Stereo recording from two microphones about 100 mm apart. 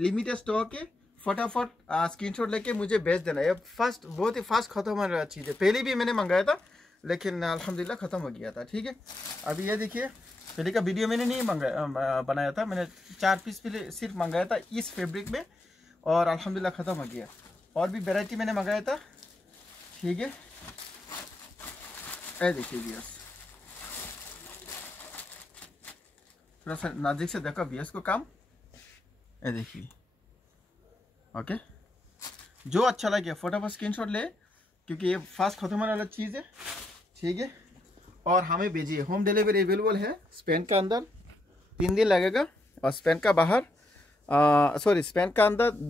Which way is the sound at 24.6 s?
20° left (ahead or behind).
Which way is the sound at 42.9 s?
5° left (ahead or behind).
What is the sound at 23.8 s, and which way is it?
Splash, 15° left (ahead or behind).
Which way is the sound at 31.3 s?
15° left (ahead or behind).